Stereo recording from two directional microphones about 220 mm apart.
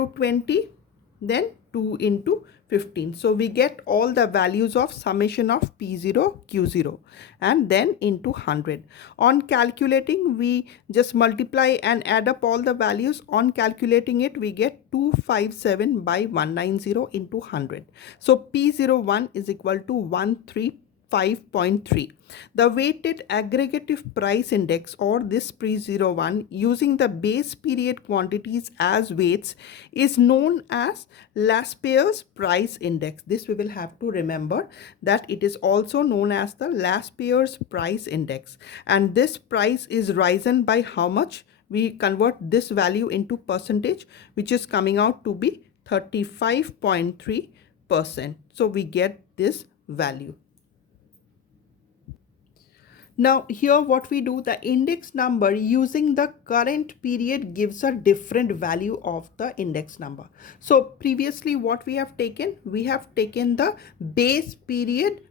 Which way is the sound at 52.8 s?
45° left (ahead or behind).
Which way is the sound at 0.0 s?
50° left (ahead or behind).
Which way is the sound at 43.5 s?
50° left (ahead or behind).